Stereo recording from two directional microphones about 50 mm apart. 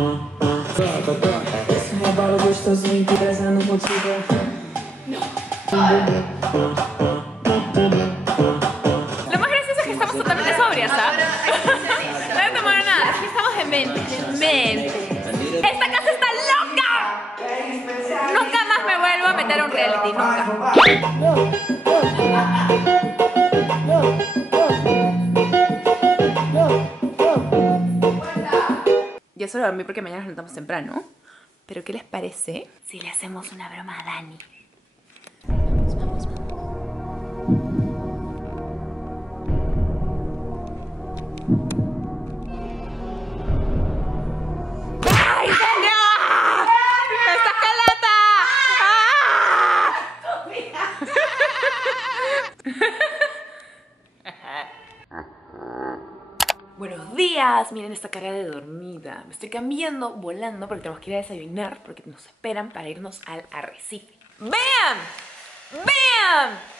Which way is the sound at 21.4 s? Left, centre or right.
Right.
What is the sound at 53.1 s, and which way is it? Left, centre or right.
Chuckle, centre.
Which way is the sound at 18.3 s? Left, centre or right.
Centre.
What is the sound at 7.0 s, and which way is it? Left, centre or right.
Music, right.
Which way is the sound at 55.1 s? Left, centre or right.
Centre.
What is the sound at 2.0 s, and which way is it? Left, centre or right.
Music, right.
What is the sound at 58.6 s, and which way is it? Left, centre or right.
Speech, centre.